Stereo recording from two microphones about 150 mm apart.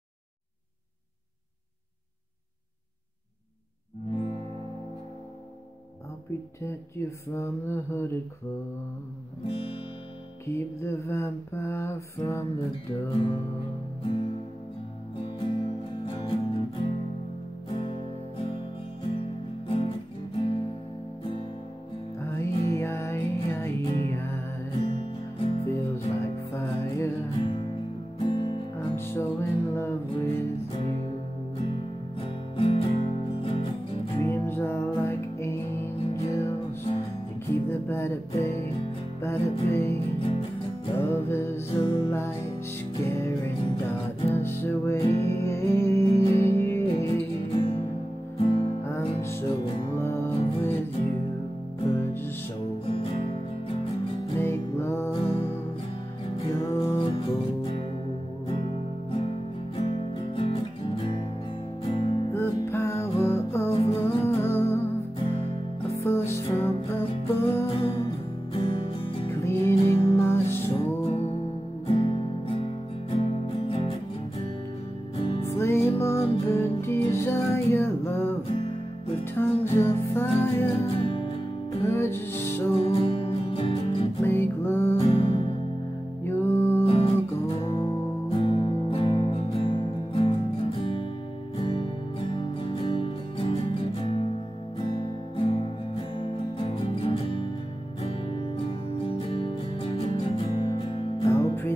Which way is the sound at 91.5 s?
35° left (ahead or behind).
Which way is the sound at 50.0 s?
15° left (ahead or behind).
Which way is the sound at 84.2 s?
15° left (ahead or behind).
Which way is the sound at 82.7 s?
40° left (ahead or behind).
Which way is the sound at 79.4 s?
15° left (ahead or behind).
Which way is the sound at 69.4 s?
20° left (ahead or behind).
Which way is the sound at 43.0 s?
20° left (ahead or behind).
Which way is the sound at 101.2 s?
20° left (ahead or behind).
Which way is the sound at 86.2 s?
15° left (ahead or behind).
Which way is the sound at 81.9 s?
15° left (ahead or behind).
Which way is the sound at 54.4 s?
15° left (ahead or behind).